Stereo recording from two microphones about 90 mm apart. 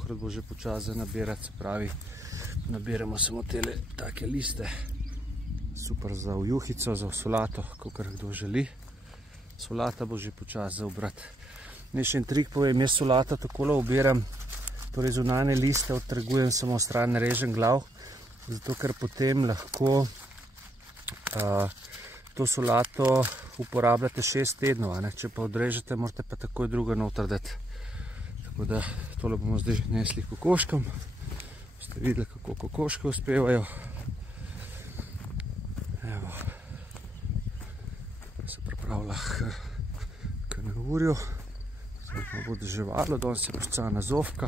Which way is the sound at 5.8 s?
35° right (ahead or behind).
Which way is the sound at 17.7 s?
40° right (ahead or behind).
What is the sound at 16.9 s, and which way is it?
Speech, 20° right (ahead or behind).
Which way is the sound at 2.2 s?
35° right (ahead or behind).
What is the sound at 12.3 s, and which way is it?
Speech, 50° right (ahead or behind).